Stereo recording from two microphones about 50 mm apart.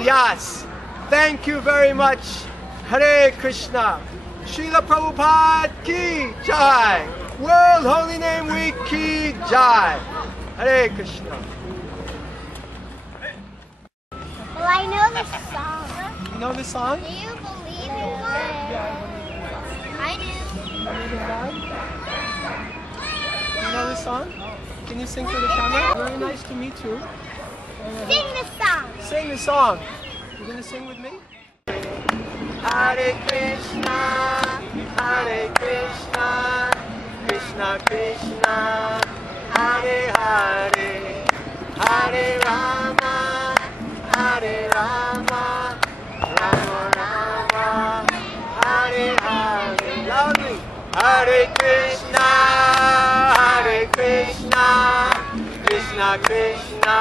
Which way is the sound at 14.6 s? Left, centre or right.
Centre.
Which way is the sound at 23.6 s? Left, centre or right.
Centre.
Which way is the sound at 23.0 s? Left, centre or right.
Left.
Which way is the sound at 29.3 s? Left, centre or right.
Centre.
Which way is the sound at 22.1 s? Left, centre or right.
Left.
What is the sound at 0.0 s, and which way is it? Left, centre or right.
Speech, centre.